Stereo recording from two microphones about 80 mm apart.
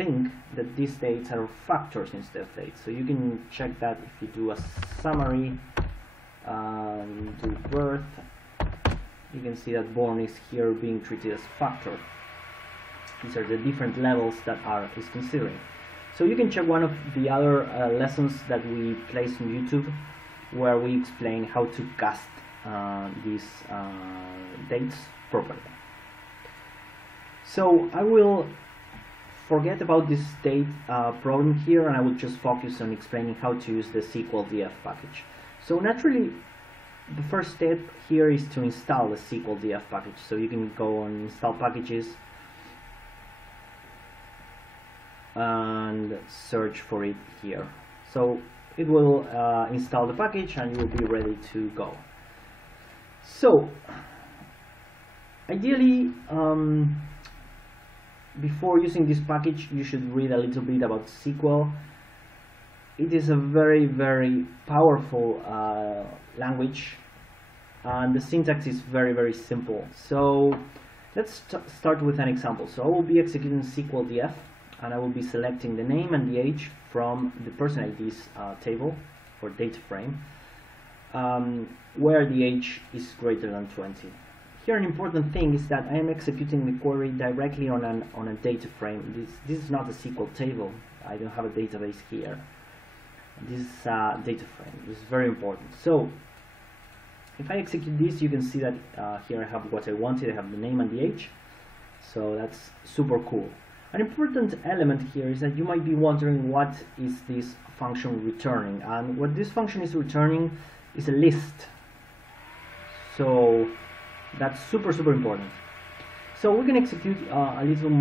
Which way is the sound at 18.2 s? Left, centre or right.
Left.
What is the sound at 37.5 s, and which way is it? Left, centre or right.
Speech, centre.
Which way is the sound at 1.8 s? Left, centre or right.
Centre.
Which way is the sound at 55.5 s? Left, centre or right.
Centre.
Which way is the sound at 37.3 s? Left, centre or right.
Centre.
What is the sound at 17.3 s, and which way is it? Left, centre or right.
A man's voice, centre.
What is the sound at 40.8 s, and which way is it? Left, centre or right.
Speech, centre.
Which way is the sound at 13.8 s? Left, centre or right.
Left.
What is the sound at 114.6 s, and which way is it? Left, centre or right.
Speech, left.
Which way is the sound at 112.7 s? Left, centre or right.
Left.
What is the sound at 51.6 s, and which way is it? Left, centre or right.
Speech, centre.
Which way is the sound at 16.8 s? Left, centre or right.
Left.